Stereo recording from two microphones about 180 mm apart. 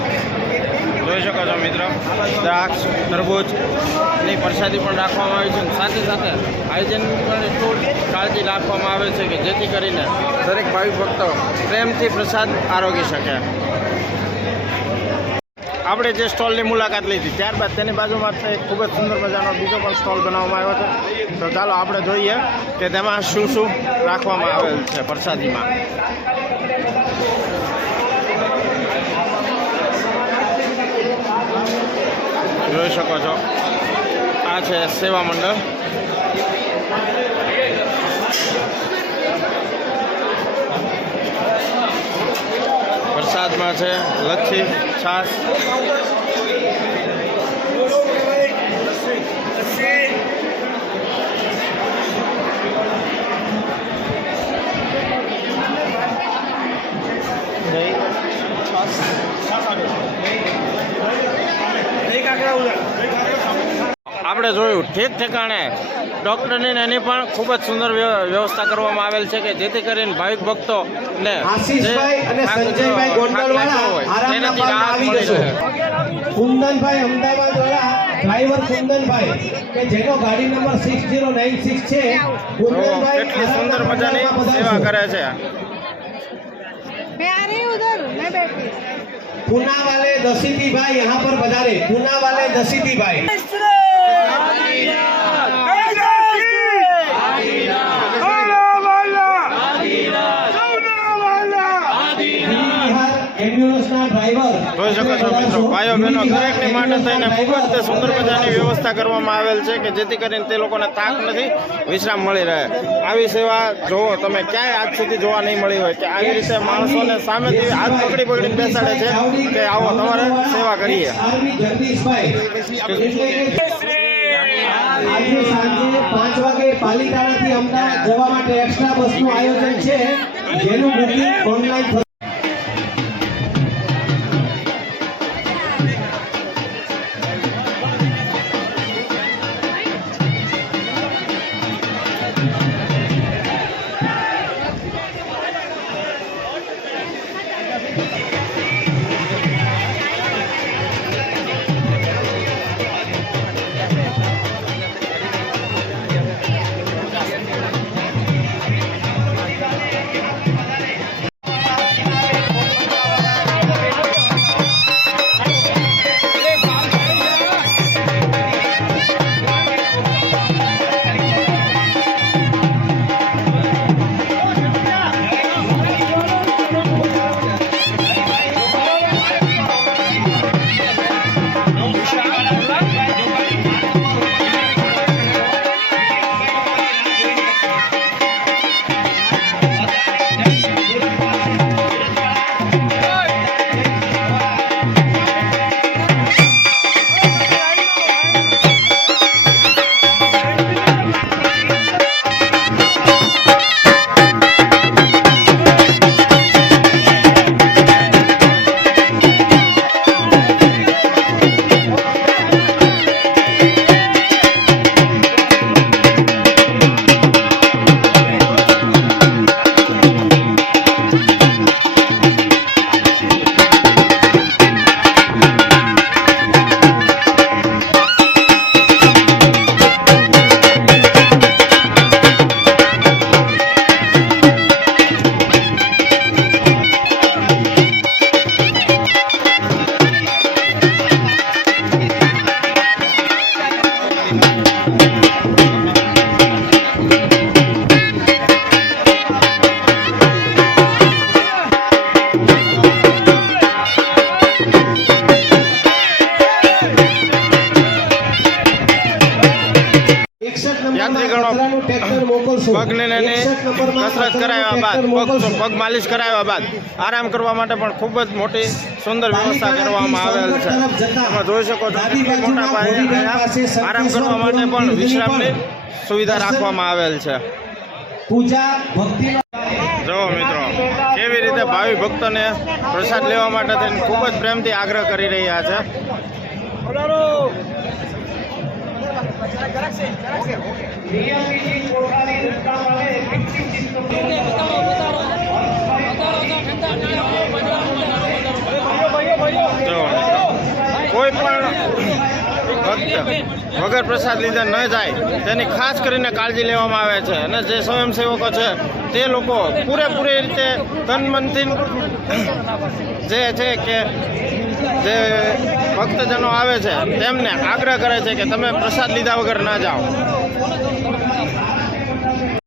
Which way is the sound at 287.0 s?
10° right (ahead or behind).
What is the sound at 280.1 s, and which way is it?
A man's voice, 5° left (ahead or behind).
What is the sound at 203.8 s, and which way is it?
Music, 5° right (ahead or behind).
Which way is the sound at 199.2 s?
15° left (ahead or behind).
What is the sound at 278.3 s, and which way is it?
A man's voice, 35° left (ahead or behind).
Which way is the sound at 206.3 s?
35° right (ahead or behind).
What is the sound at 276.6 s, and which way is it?
A man's voice, centre (ahead or behind).